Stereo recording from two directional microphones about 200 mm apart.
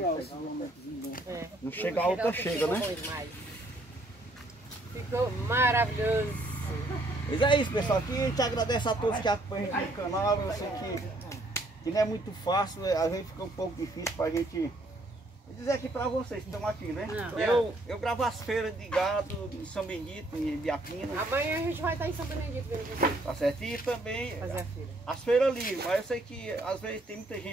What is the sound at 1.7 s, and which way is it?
Speech, 10° left (ahead or behind).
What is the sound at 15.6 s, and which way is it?
Speech, 15° left (ahead or behind).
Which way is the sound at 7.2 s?
25° left (ahead or behind).